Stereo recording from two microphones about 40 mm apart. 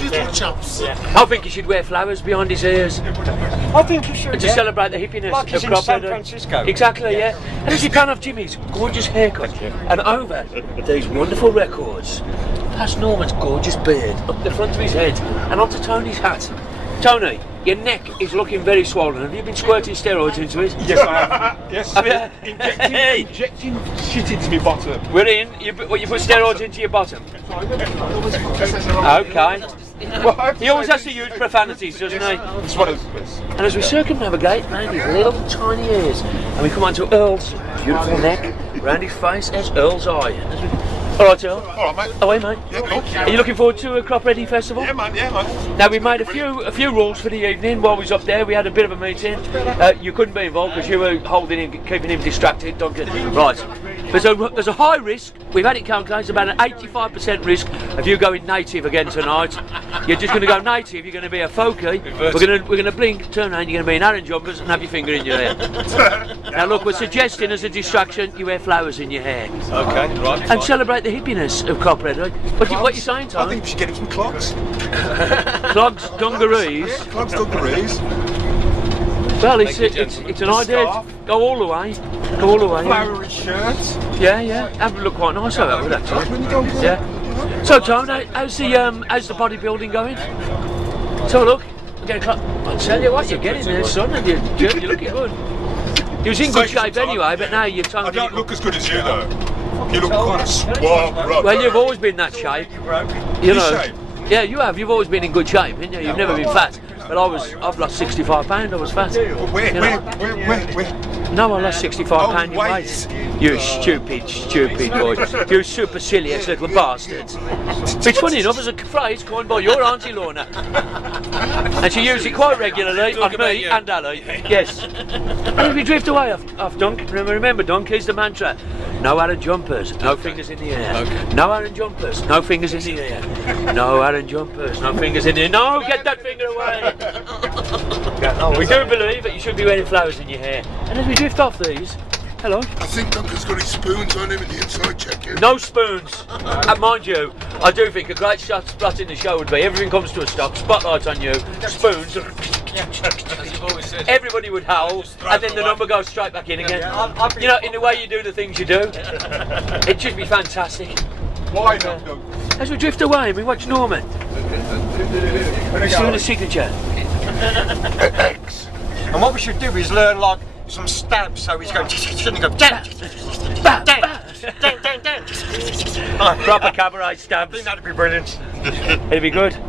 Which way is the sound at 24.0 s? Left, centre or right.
Centre.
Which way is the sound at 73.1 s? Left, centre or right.
Centre.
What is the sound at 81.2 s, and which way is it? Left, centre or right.
A man's voice, centre.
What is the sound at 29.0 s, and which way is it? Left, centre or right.
Speech, centre.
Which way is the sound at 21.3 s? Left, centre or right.
Right.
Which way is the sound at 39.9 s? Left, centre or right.
Centre.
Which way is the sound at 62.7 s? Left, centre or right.
Right.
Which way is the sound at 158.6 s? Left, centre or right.
Centre.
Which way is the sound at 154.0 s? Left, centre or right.
Centre.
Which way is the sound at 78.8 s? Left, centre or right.
Right.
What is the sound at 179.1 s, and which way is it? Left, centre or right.
Speech, centre.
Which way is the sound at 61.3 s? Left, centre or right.
Centre.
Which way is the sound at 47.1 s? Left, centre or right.
Centre.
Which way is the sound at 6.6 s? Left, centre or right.
Centre.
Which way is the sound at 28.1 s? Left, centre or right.
Right.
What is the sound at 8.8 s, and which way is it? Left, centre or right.
Speech, centre.